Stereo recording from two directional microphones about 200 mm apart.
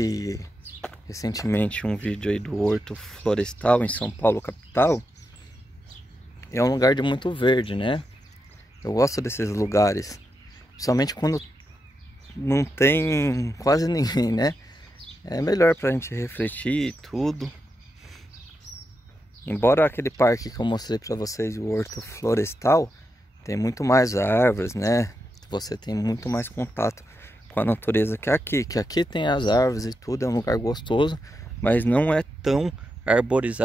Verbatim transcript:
E recentemente um vídeo aí do Horto Florestal em São Paulo, capital. É um lugar de muito verde, né? Eu gosto desses lugares, principalmente quando não tem quase ninguém, né? É melhor pra gente refletir e tudo. Embora aquele parque que eu mostrei pra vocês, o Horto Florestal, tem muito mais árvores, né? Você tem muito mais contato com a natureza que aqui. Que aqui tem as árvores e tudo, é um lugar gostoso, mas não é tão arborizado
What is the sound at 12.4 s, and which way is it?
Speech, 10° left (ahead or behind).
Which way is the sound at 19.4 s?
10° left (ahead or behind).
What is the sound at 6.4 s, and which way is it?
Speech, 15° left (ahead or behind).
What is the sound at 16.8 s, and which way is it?
Speech, centre (ahead or behind).